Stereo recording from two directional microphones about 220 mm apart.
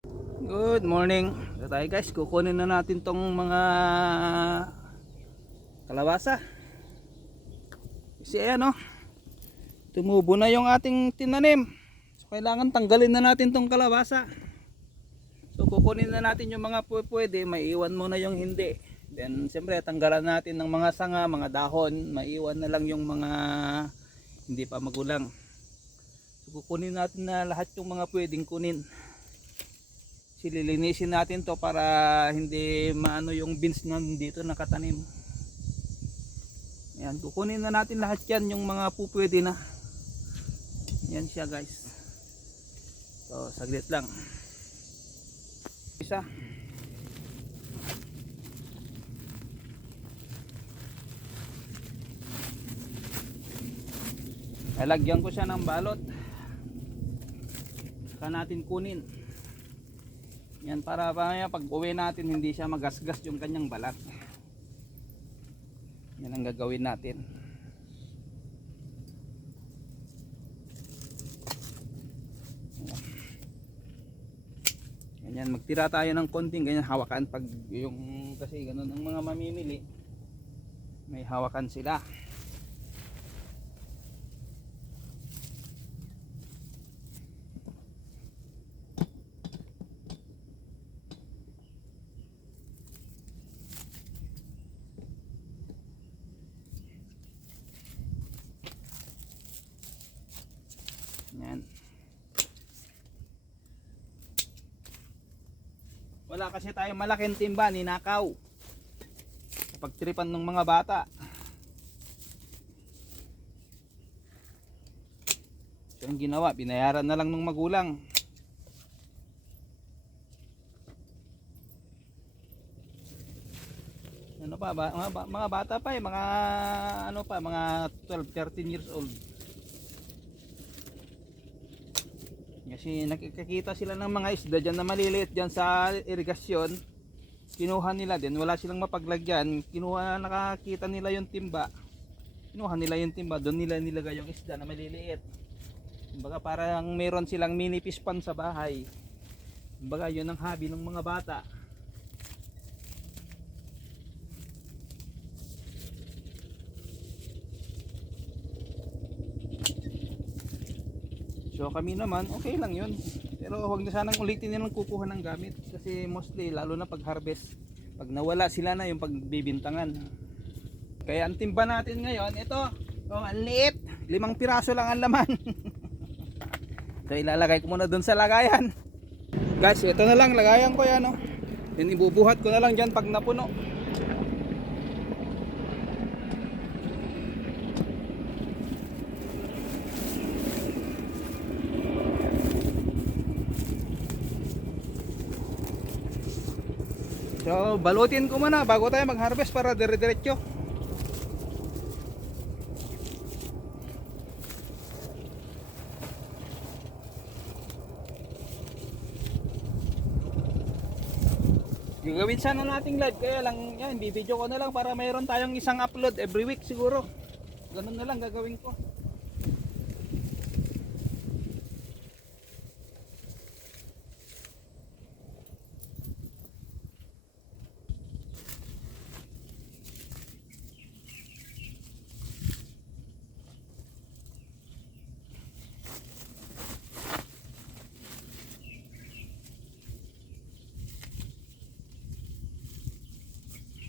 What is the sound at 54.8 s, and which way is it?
Speech, 5° left (ahead or behind).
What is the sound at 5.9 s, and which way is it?
Speech, 10° right (ahead or behind).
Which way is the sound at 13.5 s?
45° left (ahead or behind).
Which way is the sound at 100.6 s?
25° right (ahead or behind).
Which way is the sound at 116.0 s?
5° right (ahead or behind).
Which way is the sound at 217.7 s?
25° right (ahead or behind).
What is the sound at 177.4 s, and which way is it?
Speech, 10° left (ahead or behind).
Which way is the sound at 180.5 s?
30° right (ahead or behind).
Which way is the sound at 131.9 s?
20° right (ahead or behind).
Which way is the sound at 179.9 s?
45° right (ahead or behind).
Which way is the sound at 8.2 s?
15° right (ahead or behind).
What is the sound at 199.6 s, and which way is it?
Speech, 5° left (ahead or behind).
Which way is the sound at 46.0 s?
5° left (ahead or behind).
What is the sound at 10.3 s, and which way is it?
Speech, centre (ahead or behind).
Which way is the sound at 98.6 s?
30° right (ahead or behind).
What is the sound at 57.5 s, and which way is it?
Vehicle, 10° right (ahead or behind).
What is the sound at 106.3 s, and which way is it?
Speech, 5° left (ahead or behind).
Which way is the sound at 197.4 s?
5° left (ahead or behind).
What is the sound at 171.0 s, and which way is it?
Speech, 5° left (ahead or behind).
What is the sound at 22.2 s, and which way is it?
Speech, 15° right (ahead or behind).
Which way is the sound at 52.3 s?
5° right (ahead or behind).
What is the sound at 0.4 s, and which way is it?
Speech, centre (ahead or behind).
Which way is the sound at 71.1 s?
15° right (ahead or behind).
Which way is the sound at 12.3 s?
20° left (ahead or behind).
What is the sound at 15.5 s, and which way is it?
Speech, centre (ahead or behind).